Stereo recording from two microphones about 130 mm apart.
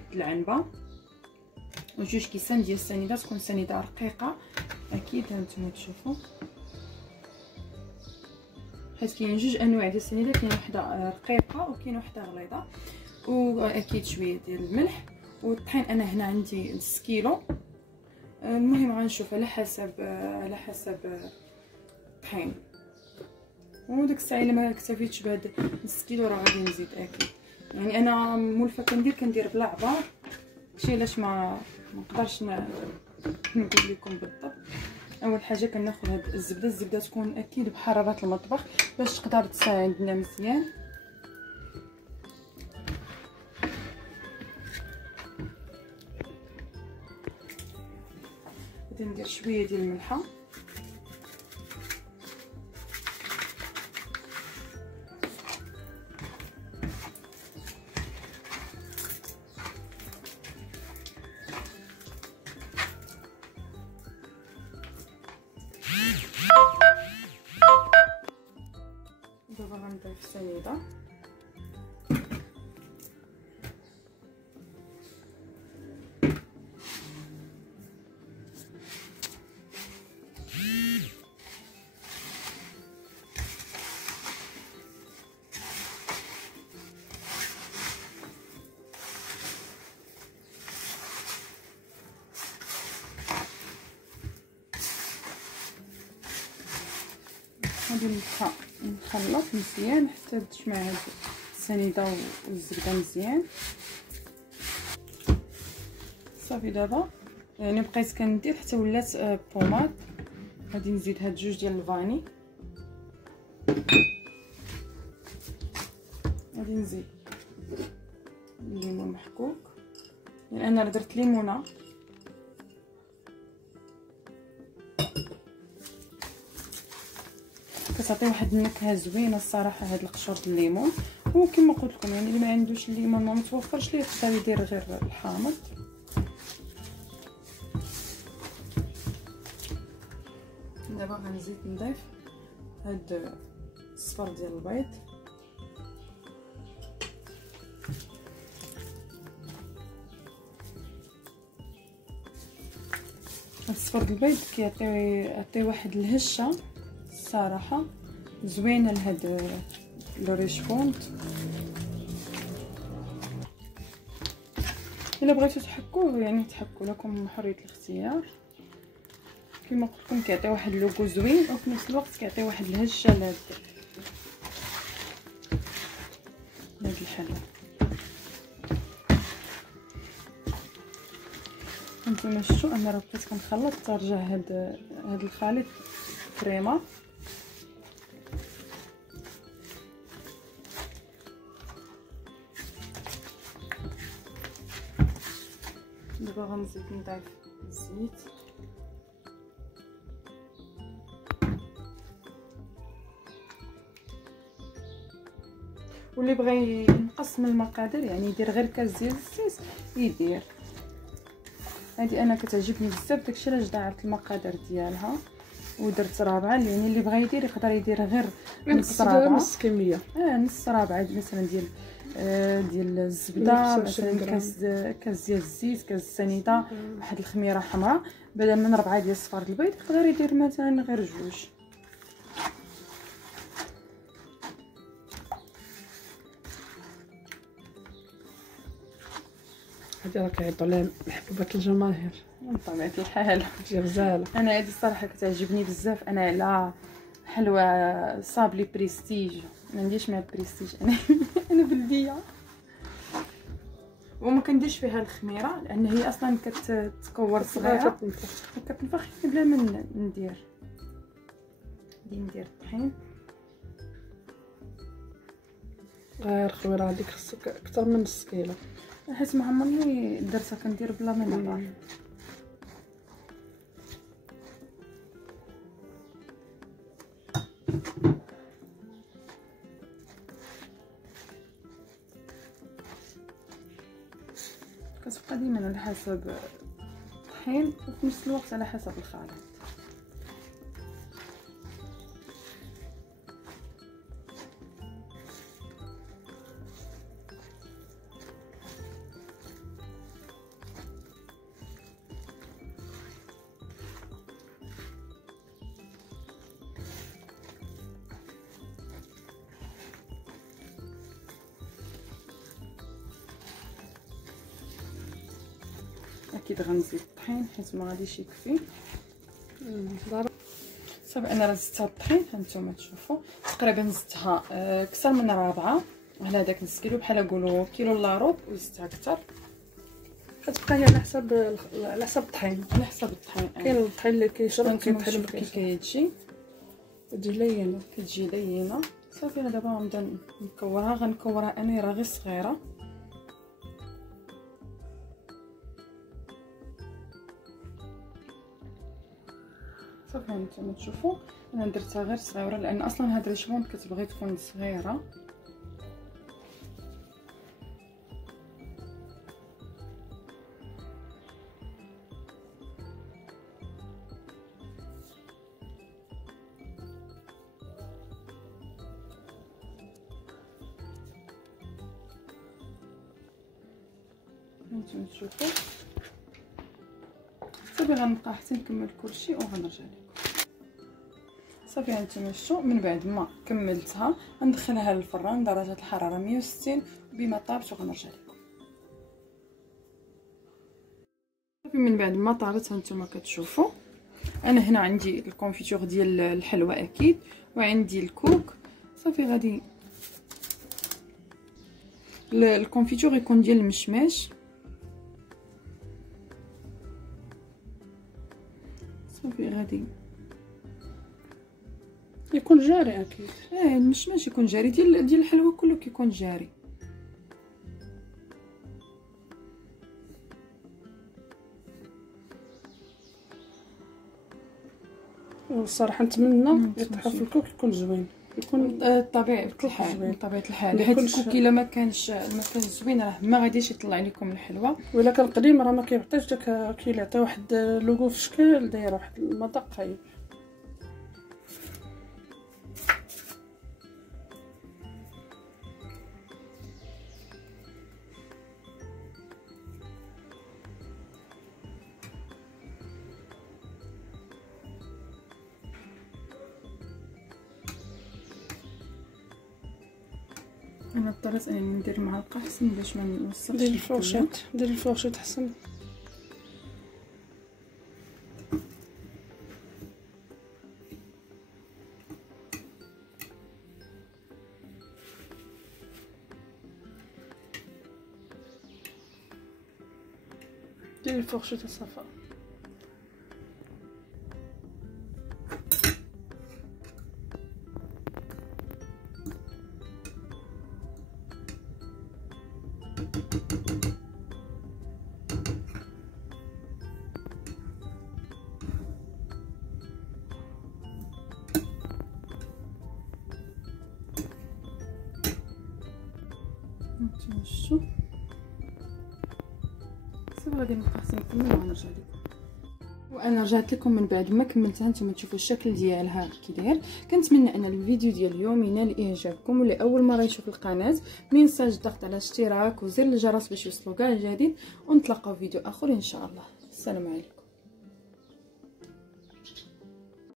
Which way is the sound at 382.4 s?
35° left (ahead or behind).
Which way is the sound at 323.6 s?
40° left (ahead or behind).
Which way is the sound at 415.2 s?
45° left (ahead or behind).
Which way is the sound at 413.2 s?
50° left (ahead or behind).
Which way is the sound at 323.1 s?
35° left (ahead or behind).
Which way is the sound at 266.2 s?
Centre (ahead or behind).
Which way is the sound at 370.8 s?
Centre (ahead or behind).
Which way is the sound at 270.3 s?
15° left (ahead or behind).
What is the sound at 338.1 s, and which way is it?
Speech, 40° left (ahead or behind).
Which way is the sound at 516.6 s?
45° left (ahead or behind).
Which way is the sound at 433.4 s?
50° left (ahead or behind).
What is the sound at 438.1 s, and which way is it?
Speech, 5° left (ahead or behind).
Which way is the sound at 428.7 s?
40° left (ahead or behind).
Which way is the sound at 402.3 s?
50° left (ahead or behind).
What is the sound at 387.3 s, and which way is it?
Speech, 40° left (ahead or behind).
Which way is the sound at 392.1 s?
35° left (ahead or behind).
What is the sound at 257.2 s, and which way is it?
Speech, centre (ahead or behind).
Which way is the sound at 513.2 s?
30° left (ahead or behind).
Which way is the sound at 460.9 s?
40° left (ahead or behind).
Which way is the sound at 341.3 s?
45° left (ahead or behind).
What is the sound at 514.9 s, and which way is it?
Speech, 65° left (ahead or behind).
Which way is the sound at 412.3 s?
5° left (ahead or behind).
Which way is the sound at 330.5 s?
5° left (ahead or behind).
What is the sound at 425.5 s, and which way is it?
A woman's voice, centre (ahead or behind).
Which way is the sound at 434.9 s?
5° left (ahead or behind).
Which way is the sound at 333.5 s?
10° left (ahead or behind).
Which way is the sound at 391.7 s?
50° left (ahead or behind).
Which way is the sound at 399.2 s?
35° left (ahead or behind).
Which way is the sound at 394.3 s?
50° left (ahead or behind).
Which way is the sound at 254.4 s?
10° left (ahead or behind).